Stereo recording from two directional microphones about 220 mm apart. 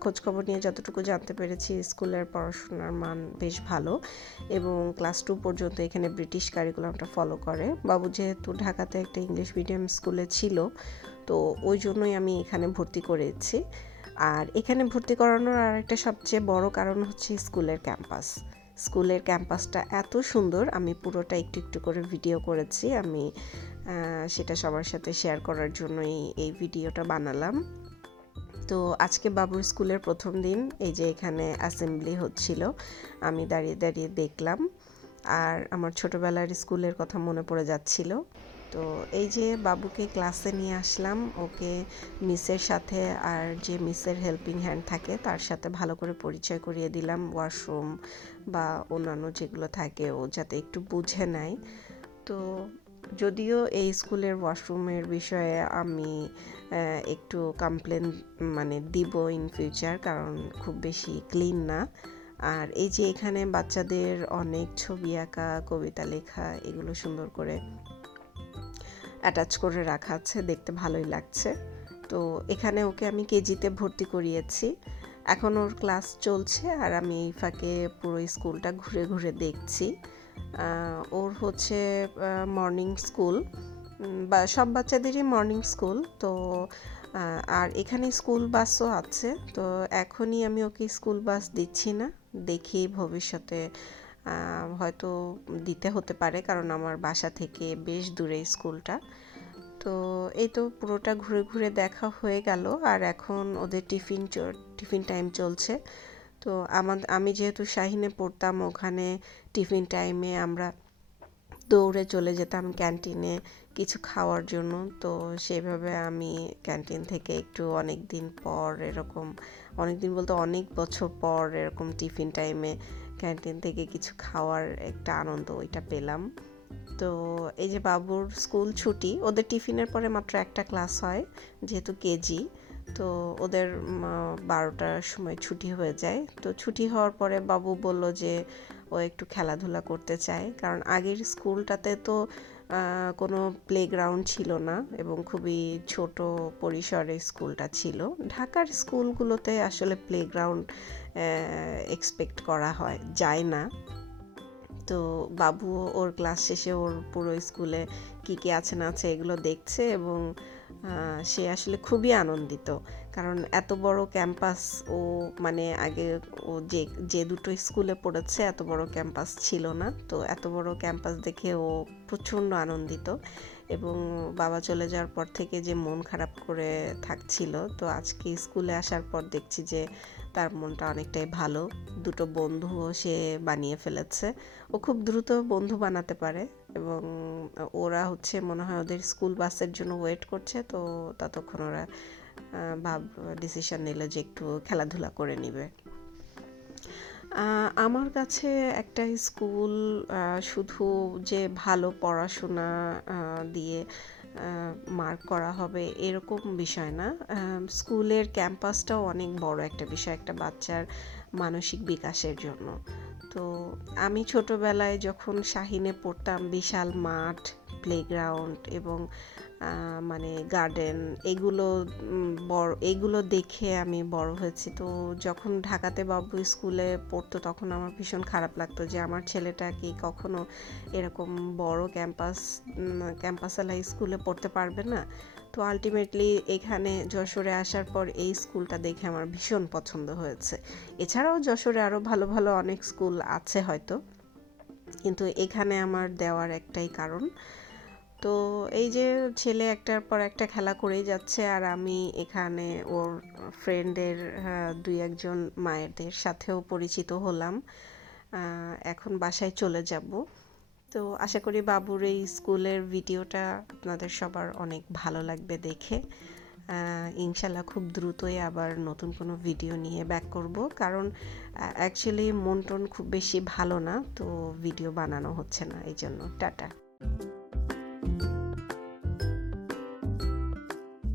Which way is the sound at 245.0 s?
25° left (ahead or behind).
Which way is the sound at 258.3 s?
25° left (ahead or behind).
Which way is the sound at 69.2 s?
25° left (ahead or behind).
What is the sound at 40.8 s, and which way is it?
Speech, 25° left (ahead or behind).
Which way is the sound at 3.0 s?
25° left (ahead or behind).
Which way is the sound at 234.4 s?
20° left (ahead or behind).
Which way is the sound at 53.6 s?
25° left (ahead or behind).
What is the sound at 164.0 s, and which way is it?
Speech, 25° left (ahead or behind).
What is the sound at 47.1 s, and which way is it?
Speech, 15° left (ahead or behind).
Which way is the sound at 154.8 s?
25° left (ahead or behind).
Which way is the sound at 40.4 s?
15° left (ahead or behind).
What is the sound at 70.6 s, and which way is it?
A woman's voice, 25° left (ahead or behind).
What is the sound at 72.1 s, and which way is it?
A woman's voice, 25° left (ahead or behind).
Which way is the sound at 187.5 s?
25° left (ahead or behind).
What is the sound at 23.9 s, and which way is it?
Speech, 25° left (ahead or behind).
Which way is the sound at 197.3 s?
25° left (ahead or behind).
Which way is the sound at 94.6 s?
20° left (ahead or behind).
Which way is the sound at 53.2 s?
5° left (ahead or behind).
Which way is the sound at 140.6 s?
20° left (ahead or behind).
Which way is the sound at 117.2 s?
25° left (ahead or behind).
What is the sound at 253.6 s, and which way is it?
Speech, 10° left (ahead or behind).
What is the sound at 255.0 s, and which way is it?
A woman's voice, 15° left (ahead or behind).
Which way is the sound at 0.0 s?
25° left (ahead or behind).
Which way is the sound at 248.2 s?
25° left (ahead or behind).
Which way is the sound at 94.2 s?
25° left (ahead or behind).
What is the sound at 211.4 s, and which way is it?
Speech, 25° left (ahead or behind).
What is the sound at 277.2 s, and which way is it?
Music, centre (ahead or behind).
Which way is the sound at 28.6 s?
20° left (ahead or behind).